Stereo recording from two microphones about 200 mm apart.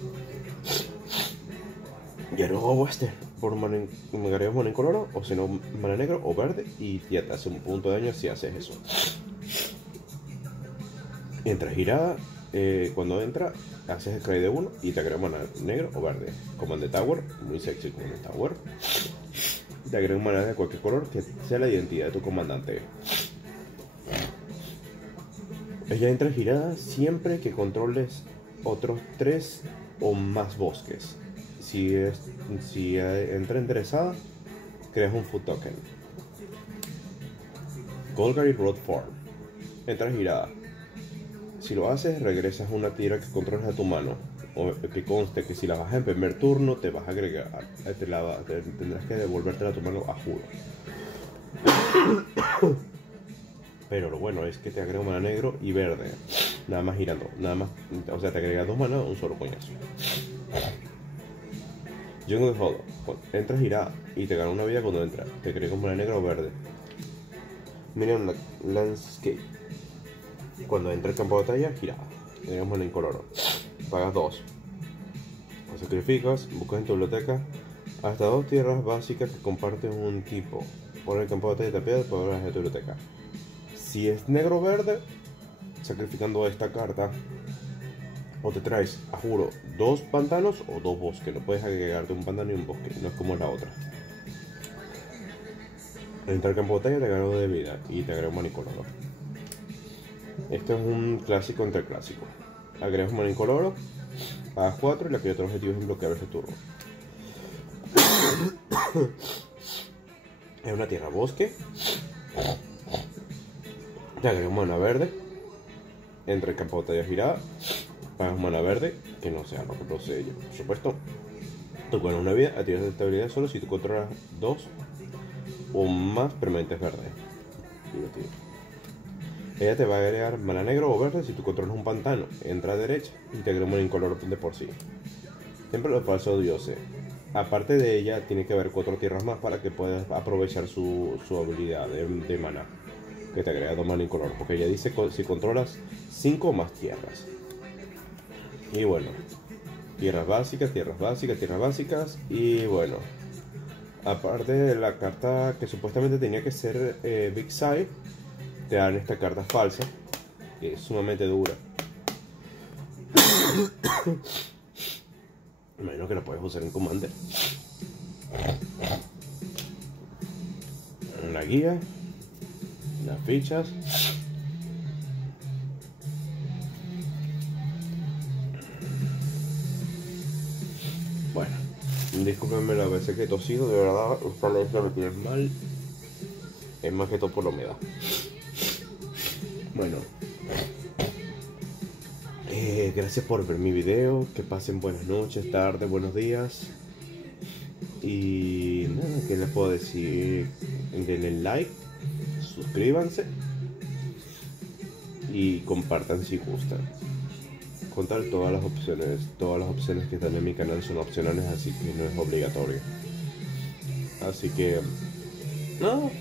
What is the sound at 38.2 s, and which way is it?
Speech, 30° left (ahead or behind).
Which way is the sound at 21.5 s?
30° left (ahead or behind).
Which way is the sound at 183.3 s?
20° left (ahead or behind).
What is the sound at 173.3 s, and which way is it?
Speech, 35° left (ahead or behind).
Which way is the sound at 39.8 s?
35° left (ahead or behind).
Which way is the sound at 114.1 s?
25° left (ahead or behind).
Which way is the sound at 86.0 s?
30° left (ahead or behind).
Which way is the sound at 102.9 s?
25° left (ahead or behind).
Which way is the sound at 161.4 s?
5° left (ahead or behind).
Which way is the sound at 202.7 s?
30° left (ahead or behind).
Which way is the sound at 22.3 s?
35° left (ahead or behind).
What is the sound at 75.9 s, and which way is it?
Speech, 20° left (ahead or behind).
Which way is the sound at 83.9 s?
25° left (ahead or behind).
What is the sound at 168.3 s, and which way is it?
Roaring cats, 40° left (ahead or behind).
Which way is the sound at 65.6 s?
30° left (ahead or behind).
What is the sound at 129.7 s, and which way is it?
Speech, 25° left (ahead or behind).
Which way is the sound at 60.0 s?
35° left (ahead or behind).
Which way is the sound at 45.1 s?
30° left (ahead or behind).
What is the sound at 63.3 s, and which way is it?
Speech, 30° left (ahead or behind).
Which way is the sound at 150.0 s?
30° left (ahead or behind).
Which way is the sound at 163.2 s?
25° left (ahead or behind).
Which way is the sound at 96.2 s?
25° left (ahead or behind).